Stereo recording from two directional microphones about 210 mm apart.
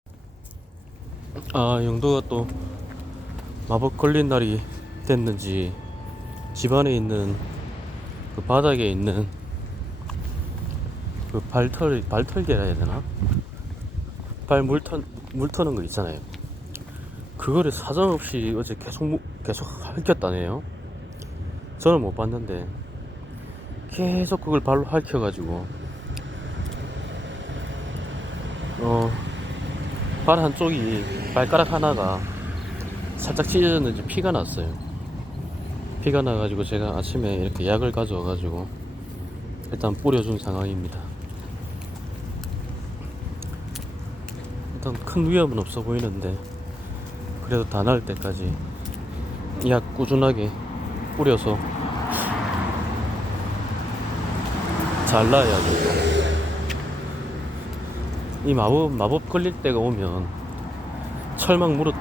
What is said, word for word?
아, 영도가 또 마법 걸린 날이 됐는지 집안에 있는 그 바닥에 있는 그 발털, 발털개라 해야 되나? 발 물 터, 물 터는 거 있잖아요. 그거를 사정없이 어제 계속, 계속 핥혔다네요. 저는 못 봤는데 계속 그걸 발로 핥혀가지고 어, 발 한쪽이, 발가락 하나가 살짝 찢어졌는지 피가 났어요. 피가 나가지고 제가 아침에 이렇게 약을 가져와가지고 일단 뿌려준 상황입니다. 일단 큰 위험은 없어 보이는데 그래도 다 나을 때까지 약 꾸준하게 뿌려서 잘 나아야죠. 이 마법, 마법 걸릴 때가 오면 철막 무릎,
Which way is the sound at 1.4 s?
5° right (ahead or behind).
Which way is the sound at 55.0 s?
10° right (ahead or behind).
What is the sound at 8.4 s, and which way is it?
Speech, 10° right (ahead or behind).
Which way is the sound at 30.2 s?
10° right (ahead or behind).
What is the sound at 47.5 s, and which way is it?
Speech, 10° right (ahead or behind).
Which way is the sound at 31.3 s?
5° right (ahead or behind).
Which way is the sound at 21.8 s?
10° right (ahead or behind).